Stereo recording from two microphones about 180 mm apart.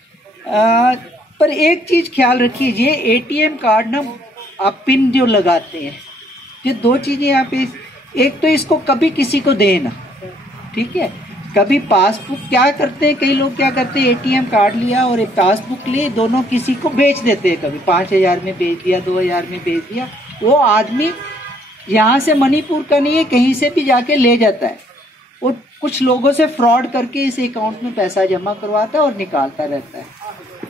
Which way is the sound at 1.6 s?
60° left (ahead or behind).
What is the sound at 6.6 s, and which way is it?
A woman's voice, 65° left (ahead or behind).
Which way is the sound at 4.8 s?
65° left (ahead or behind).